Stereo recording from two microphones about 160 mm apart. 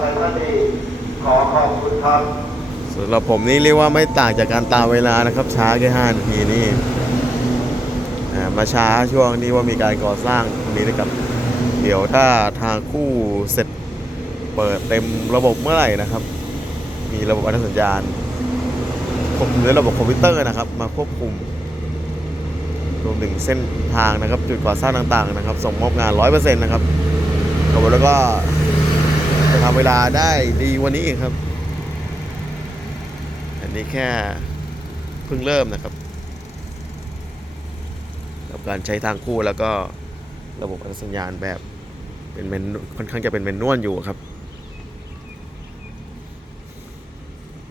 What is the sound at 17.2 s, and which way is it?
Speech, 10° right (ahead or behind).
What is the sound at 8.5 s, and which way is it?
Speech, 15° right (ahead or behind).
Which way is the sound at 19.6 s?
15° right (ahead or behind).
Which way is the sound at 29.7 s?
20° right (ahead or behind).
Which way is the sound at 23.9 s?
15° right (ahead or behind).